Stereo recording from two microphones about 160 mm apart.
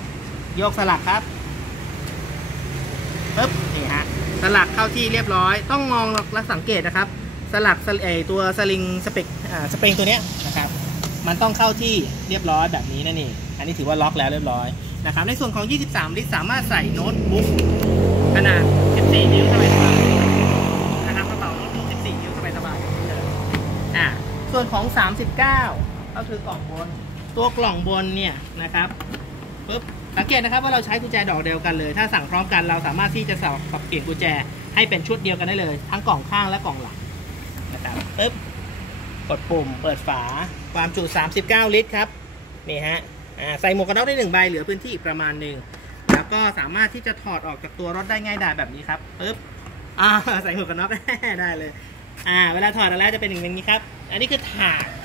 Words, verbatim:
ยกสลักครับปึ๊บนี่ฮะสลักเข้าที่เรียบร้อยต้องมองและสังเกตนะครับสลักไอตัวสลิงสเปกอ่าสปริงตัวเนี้ยนะครับมันต้องเข้าที่เรียบร้อยแบบนี้นั่นเองอันนี้ถือว่าล็อกแล้วเรียบร้อยนะครับในส่วนของยี่สิบสามลิตรสามารถใส่โน้ตบุ๊กขนาดสิบสี่นิ้วสบายๆนะครับกระเป๋าโน้ตบุ๊กสิบสี่นิ้วสบายๆอ่าส่วนของสามสิบเก้าก็คือกล่องบนตัวกล่องบนเนี่ยนะครับปึ๊บสังเกตนะครับว่าเราใช้กุญแจดอกเดียวกันเลยถ้าสั่งพร้อมกันเราสามารถที่จะปรับเปลี่ยนกุญแจให้เป็นชุดเดียวกันได้เลยทั้งกล่องข้างและกล่องหลังนะครับปึ๊บกดปุ่มเปิดฝาความจุสามสิบเก้าลิตรครับนี่ฮะใส่หมวกกันน็อกได้หนึ่งใบเหลือพื้นที่ประมาณหนึ่งแล้วก็สามารถที่จะถอดออกจากตัวรถได้ง่ายดายแบบนี้ครับปึ๊บอ่าใส่หมวกกันน็อกได้เลยอ่าเวลาถอดแล้วจะเป็นอย่างนี้ครับอันนี้คือถาด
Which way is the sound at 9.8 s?
35° right (ahead or behind).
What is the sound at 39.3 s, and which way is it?
Speech, 50° left (ahead or behind).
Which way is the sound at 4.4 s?
5° left (ahead or behind).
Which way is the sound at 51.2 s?
75° left (ahead or behind).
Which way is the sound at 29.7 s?
35° left (ahead or behind).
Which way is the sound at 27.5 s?
50° left (ahead or behind).